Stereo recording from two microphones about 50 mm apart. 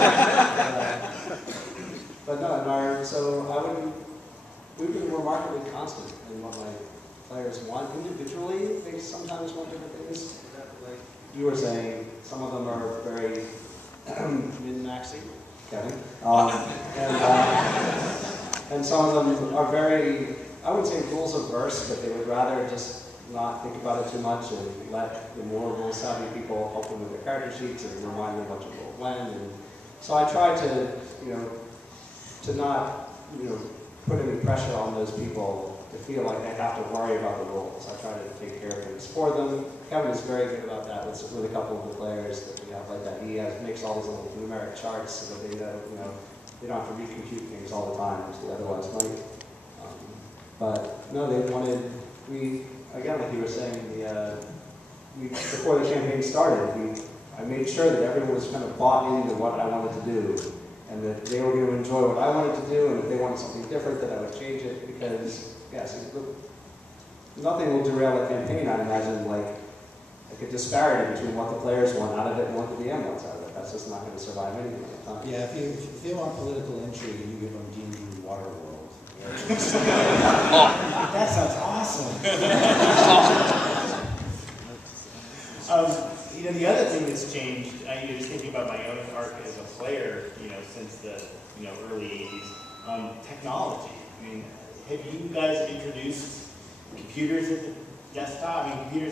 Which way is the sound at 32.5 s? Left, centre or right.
Centre.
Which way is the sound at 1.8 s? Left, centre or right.
Centre.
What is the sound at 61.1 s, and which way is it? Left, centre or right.
A man's voice, centre.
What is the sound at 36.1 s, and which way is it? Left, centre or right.
A man's voice, centre.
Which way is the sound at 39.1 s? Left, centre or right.
Centre.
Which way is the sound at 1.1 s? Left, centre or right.
Centre.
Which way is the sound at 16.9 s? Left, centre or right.
Left.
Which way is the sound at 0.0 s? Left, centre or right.
Left.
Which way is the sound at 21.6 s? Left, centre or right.
Centre.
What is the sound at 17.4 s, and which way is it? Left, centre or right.
Chuckle, centre.